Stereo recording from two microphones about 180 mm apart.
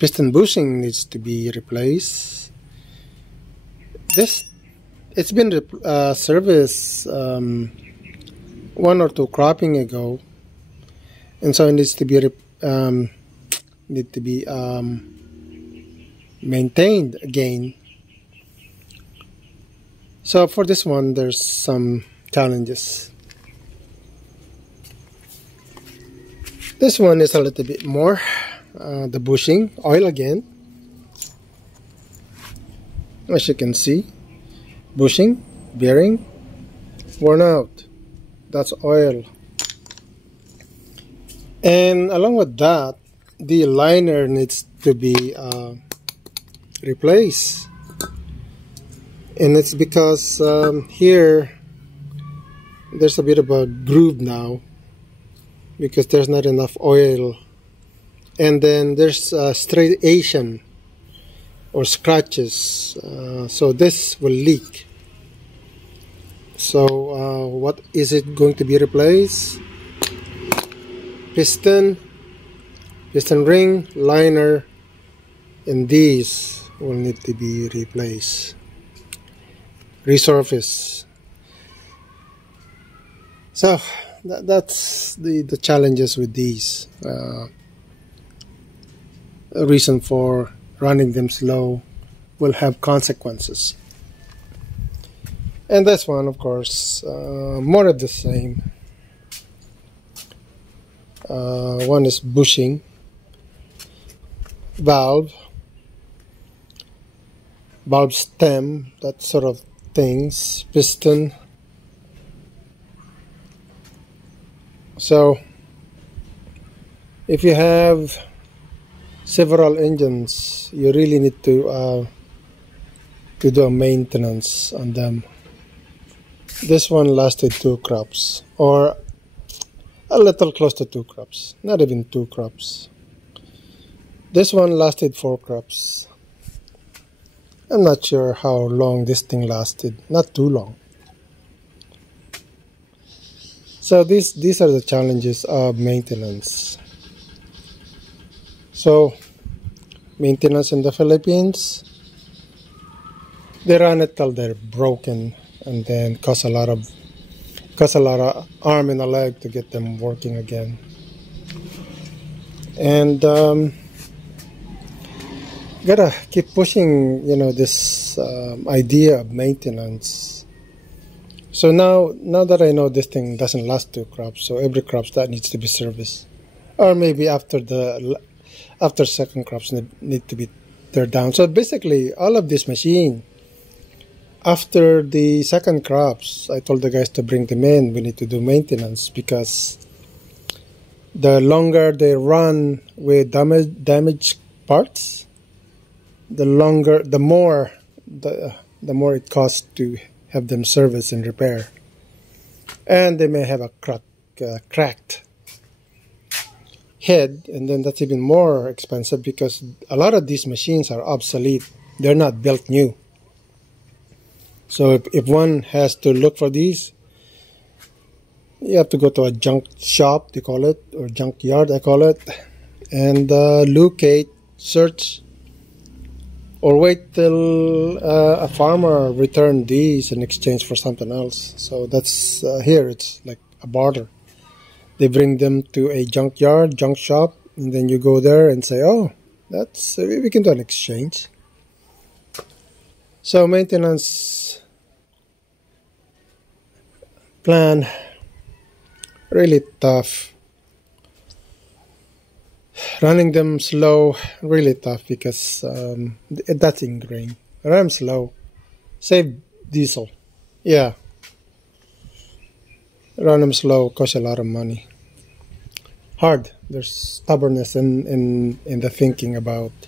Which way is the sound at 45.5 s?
5° right (ahead or behind).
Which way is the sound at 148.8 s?
10° right (ahead or behind).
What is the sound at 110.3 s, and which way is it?
Speech, 35° right (ahead or behind).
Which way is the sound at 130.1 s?
15° right (ahead or behind).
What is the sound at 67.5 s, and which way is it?
Speech, 10° right (ahead or behind).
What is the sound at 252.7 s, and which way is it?
Speech, 5° left (ahead or behind).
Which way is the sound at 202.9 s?
15° right (ahead or behind).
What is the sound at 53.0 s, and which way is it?
Speech, 5° right (ahead or behind).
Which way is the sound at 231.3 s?
20° right (ahead or behind).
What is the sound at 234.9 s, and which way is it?
Mantra, 5° right (ahead or behind).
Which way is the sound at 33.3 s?
5° right (ahead or behind).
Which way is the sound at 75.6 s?
5° right (ahead or behind).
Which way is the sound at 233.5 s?
Centre (ahead or behind).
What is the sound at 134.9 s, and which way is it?
Speech, 10° right (ahead or behind).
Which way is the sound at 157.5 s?
15° right (ahead or behind).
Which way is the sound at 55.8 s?
10° right (ahead or behind).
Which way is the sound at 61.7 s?
5° right (ahead or behind).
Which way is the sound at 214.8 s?
15° right (ahead or behind).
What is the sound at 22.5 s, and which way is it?
Speech, 15° right (ahead or behind).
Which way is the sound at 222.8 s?
5° right (ahead or behind).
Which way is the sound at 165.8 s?
15° right (ahead or behind).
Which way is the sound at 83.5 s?
25° right (ahead or behind).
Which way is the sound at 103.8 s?
Centre (ahead or behind).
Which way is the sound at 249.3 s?
Centre (ahead or behind).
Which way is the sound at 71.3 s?
10° right (ahead or behind).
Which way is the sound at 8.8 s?
Centre (ahead or behind).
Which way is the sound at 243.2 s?
Centre (ahead or behind).